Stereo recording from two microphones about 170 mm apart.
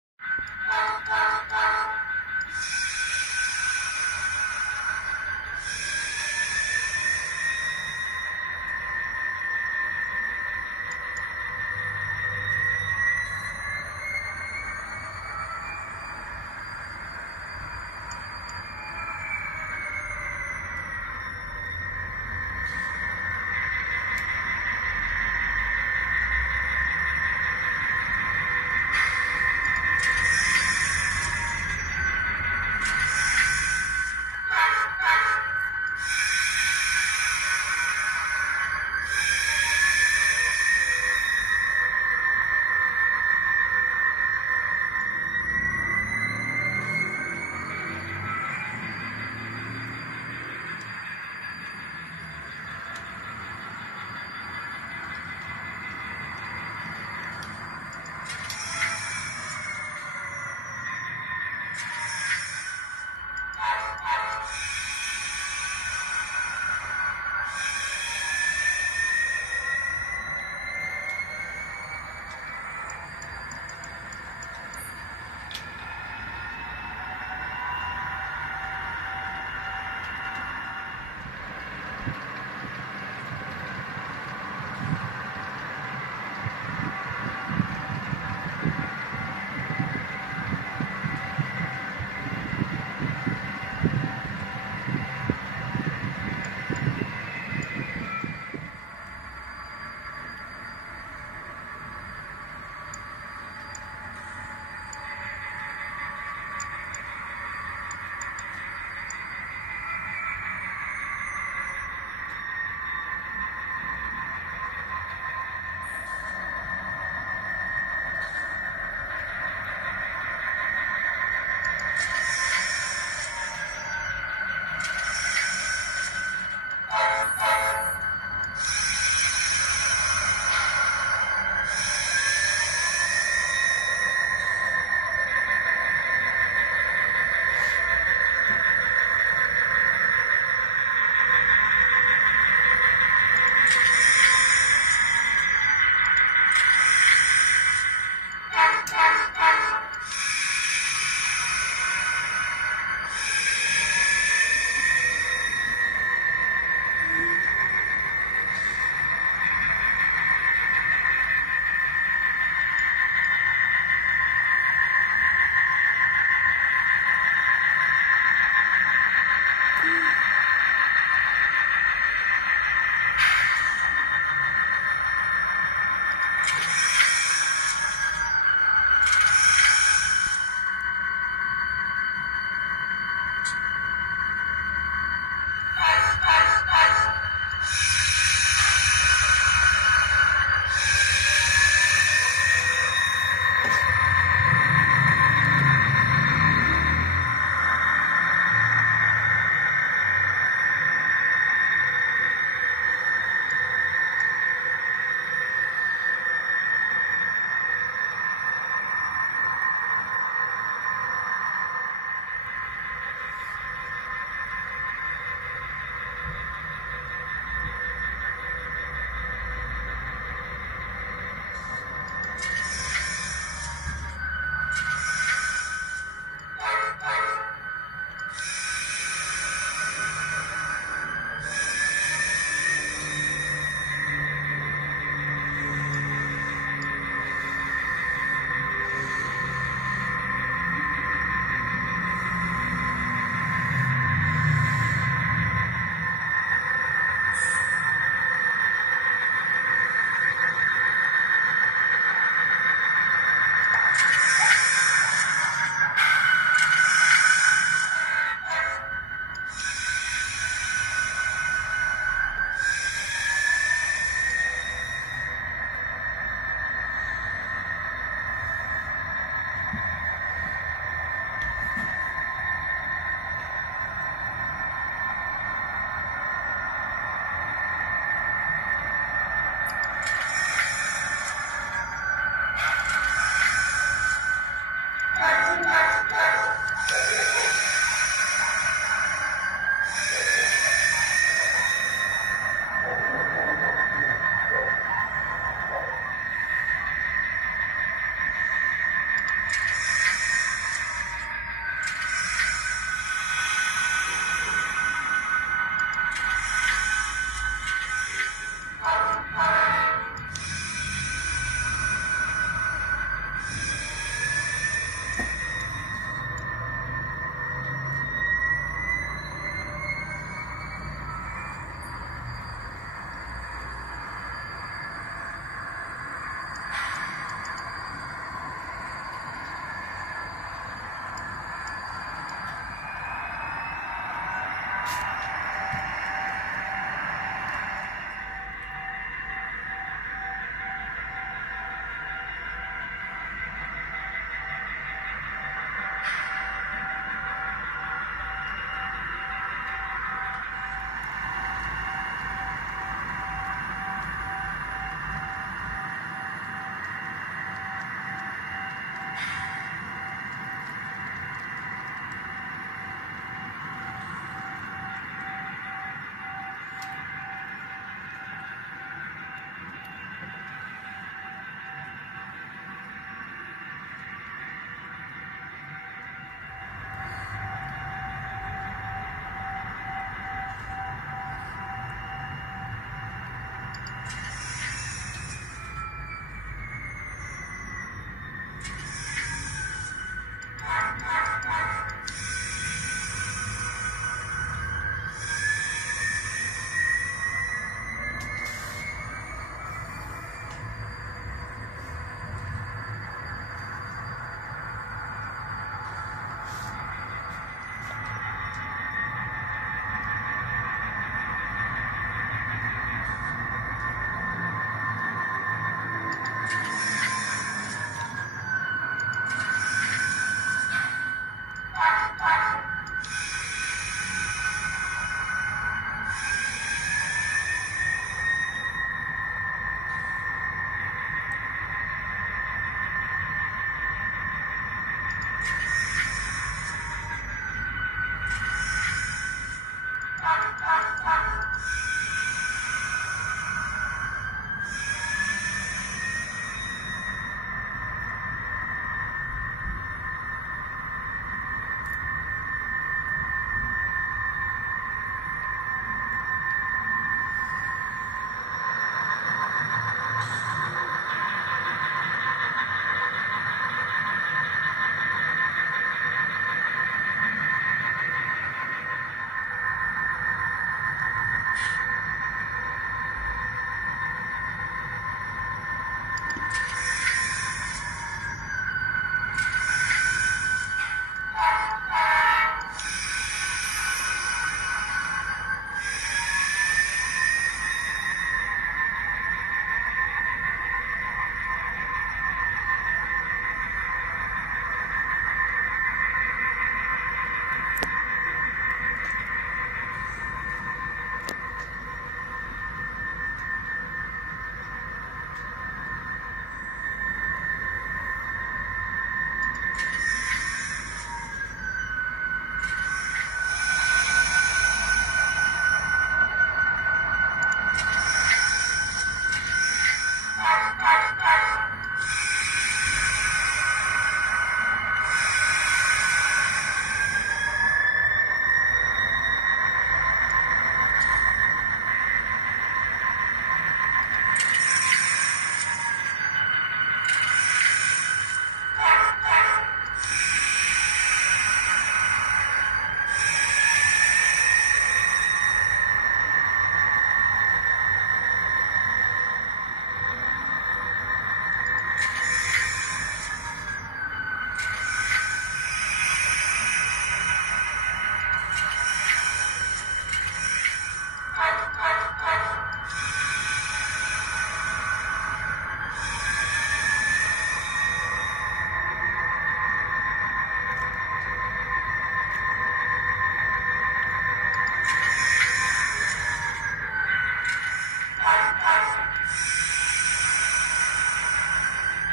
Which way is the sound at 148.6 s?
55° left (ahead or behind).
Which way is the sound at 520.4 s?
15° right (ahead or behind).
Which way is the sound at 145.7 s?
50° left (ahead or behind).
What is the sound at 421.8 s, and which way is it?
Music, centre (ahead or behind).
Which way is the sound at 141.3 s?
40° left (ahead or behind).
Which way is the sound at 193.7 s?
70° left (ahead or behind).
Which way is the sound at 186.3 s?
70° left (ahead or behind).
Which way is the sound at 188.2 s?
65° left (ahead or behind).